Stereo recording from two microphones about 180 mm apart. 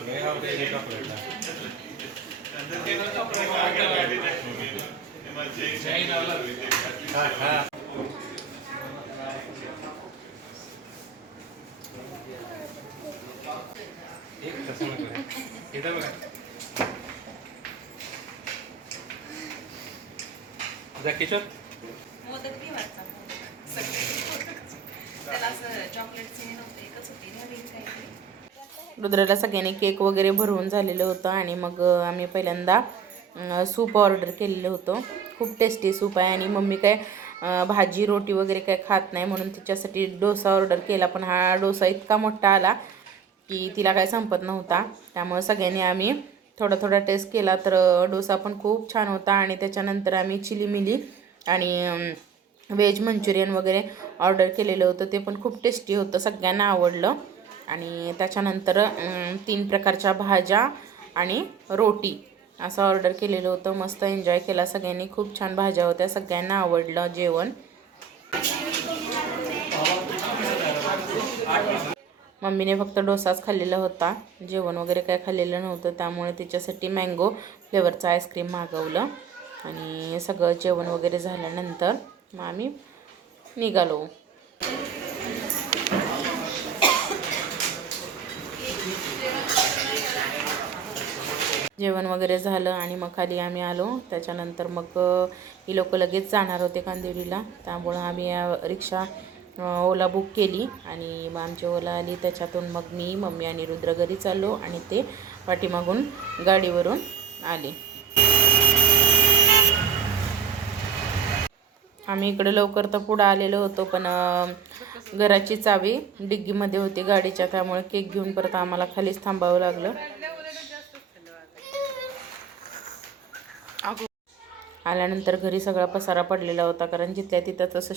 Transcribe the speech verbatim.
इधर बघा जा किशोर मोदक बी वाटचा त्याला असं चॉकलेट सीन होते एकच होती ना रिंग काही रुद्राला सगळ्यांनी केक वगैरे भरवून झालेलं होतं आणि मग आम्ही पहिल्यांदा सूप ऑर्डर केलेलं होतं. खूप टेस्टी सूप आहे आणि मम्मी काय भाजी रोटी वगैरे काय खात नाही म्हणून तिच्यासाठी डोसा ऑर्डर केला, पण हा डोसा इतका मोठा आला की तिला काय संपत नव्हता. त्यामुळे सगळ्यांनी आम्ही थोडा थोडा टेस्ट केला तर डोसा पण खूप छान होता. आणि त्याच्यानंतर आम्ही चिली मिली आणि व्हेज मंचुरियन वगैरे ऑर्डर केलेलं होतं, ते पण खूप टेस्टी होतं, सगळ्यांना आवडलं. आणि त्याच्यानंतर तीन प्रकारच्या भाज्या आणि रोटी असं ऑर्डर केलेलं होतं. मस्त एन्जॉय केला सगळ्यांनी, खूप छान भाज्या होत्या, सगळ्यांना आवडलं जेवण. मम्मीने फक्त डोसाच खाल्लेला होता, जेवण वगैरे काय खाल्लेलं नव्हतं, त्यामुळे तिच्यासाठी मँगो फ्लेवरचं आईस्क्रीम मागवलं. आणि सगळं जेवण वगैरे झाल्यानंतर मग आम्ही निघालो. जेवण वगैरे झालं आणि मग खाली आम्ही आलो. त्याच्यानंतर मग ही लोक लगेच जाणार होते कांदिवलीला, त्यामुळं आम्ही रिक्षा ओला बुक केली आणि मग आमची ओला आली. त्याच्यातून मग मी मम्मी आणि रुद्र घरी चाललो आणि ते पाठीमागून गाडीवरून आले. आम्ही इकडे लवकर तर पुढं आलेलो होतो, पण घराची चावी डिग्गीमध्ये होती गाडीच्या, त्यामुळे केक घेऊन परत आम्हाला खालीच थांबावं लागलं. आल्यानंतर घरी सगळा पसारा पडलेला होता, कारण जिथल्या तिथंच असं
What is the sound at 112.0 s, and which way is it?
Speech, 15° right (ahead or behind).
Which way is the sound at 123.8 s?
5° left (ahead or behind).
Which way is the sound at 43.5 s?
15° right (ahead or behind).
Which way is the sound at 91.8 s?
10° right (ahead or behind).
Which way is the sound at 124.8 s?
15° right (ahead or behind).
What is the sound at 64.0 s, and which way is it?
A woman's voice, 15° right (ahead or behind).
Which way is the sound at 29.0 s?
15° right (ahead or behind).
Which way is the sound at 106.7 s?
20° right (ahead or behind).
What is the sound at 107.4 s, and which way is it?
Speech, 15° right (ahead or behind).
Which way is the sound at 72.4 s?
15° right (ahead or behind).